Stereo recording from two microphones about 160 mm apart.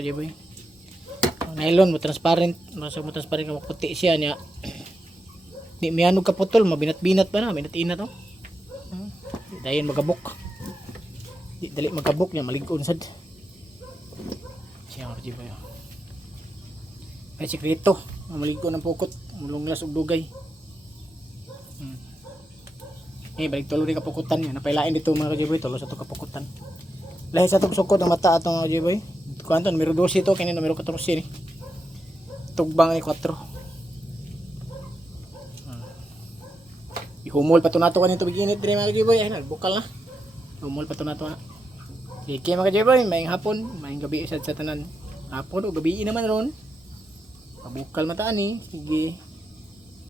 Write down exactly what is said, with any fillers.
Boy. Nylon mo transparent, masa mo transparent ka maputi siya niya. Di mianog ka putol, mabinat-binat pa na, binat-inat oh. Dayon magabok. Di dali magabok niya, malig-on sad. Siya Boy. Ay sikreto, malig-on ang pukot, mulunglas og dugay. Hmm. Eh balik tulo ri ka pukutan niya, napailain dito mga Boy, tulo sa to ka pukutan. Lahi sa tong sukod ng mata atong mga Boy. Kuanto numero twelve ito, kini numero fourteen ni. Tugbang ni four. Hmm. Ihumol pa to nato kanin tubig init diri mga Boy, ay nagbukal na. Humol pa to nato na. Sige mga Boy, maayong hapon, maayong gabi sad sa tanan. Hapon o gabi naman ron. Pabukal mataan ni. Sige.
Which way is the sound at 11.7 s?
20° left (ahead or behind).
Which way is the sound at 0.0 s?
5° right (ahead or behind).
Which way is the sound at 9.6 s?
5° left (ahead or behind).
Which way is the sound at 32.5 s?
Centre (ahead or behind).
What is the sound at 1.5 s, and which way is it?
Speech, 5° right (ahead or behind).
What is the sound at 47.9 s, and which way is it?
Speech, 15° right (ahead or behind).